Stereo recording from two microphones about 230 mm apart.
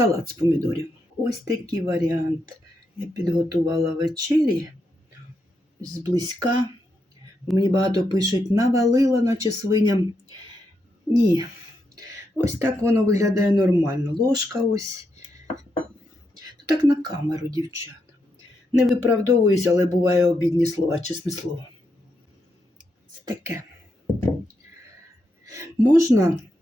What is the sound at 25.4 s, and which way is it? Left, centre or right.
Speech, centre.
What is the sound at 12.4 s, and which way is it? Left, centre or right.
Speech, centre.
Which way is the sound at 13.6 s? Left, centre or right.
Centre.